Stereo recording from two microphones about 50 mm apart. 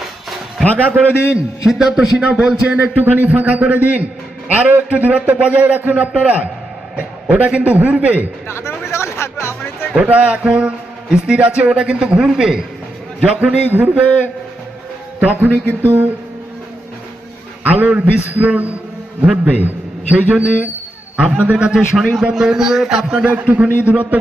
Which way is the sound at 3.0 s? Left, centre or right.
Right.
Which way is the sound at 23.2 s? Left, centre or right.
Right.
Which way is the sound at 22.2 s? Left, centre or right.
Centre.